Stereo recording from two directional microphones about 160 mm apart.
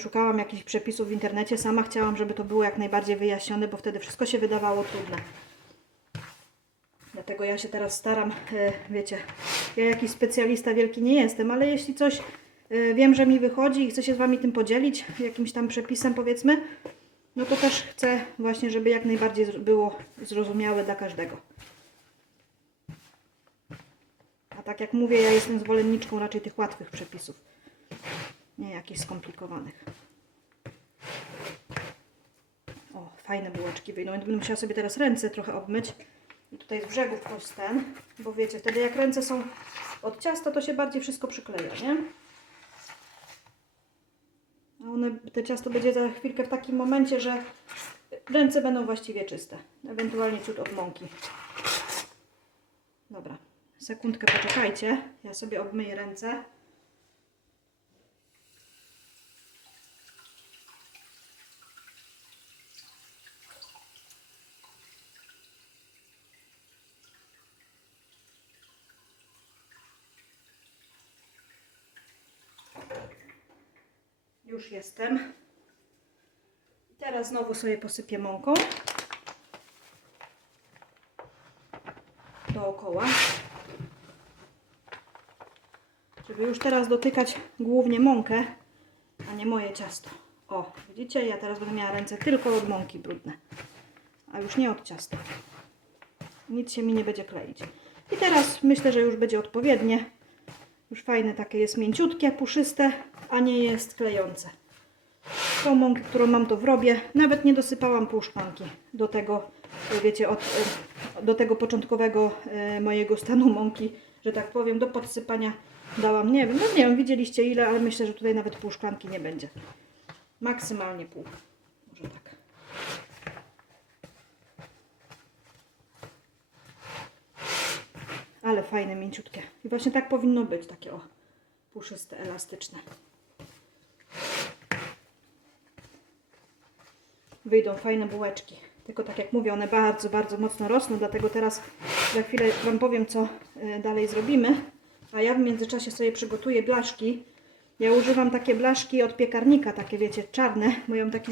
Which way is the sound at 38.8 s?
20° right (ahead or behind).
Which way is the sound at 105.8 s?
45° right (ahead or behind).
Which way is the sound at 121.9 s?
35° right (ahead or behind).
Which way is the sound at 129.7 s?
45° right (ahead or behind).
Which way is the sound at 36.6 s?
25° right (ahead or behind).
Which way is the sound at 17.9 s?
55° right (ahead or behind).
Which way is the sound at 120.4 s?
40° right (ahead or behind).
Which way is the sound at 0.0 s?
45° right (ahead or behind).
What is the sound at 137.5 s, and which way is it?
A woman's voice, 40° right (ahead or behind).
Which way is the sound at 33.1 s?
50° right (ahead or behind).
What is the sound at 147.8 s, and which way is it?
A woman's voice, 50° right (ahead or behind).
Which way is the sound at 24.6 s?
45° right (ahead or behind).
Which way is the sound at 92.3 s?
50° right (ahead or behind).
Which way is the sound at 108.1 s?
45° right (ahead or behind).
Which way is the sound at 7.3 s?
35° right (ahead or behind).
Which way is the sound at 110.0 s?
50° right (ahead or behind).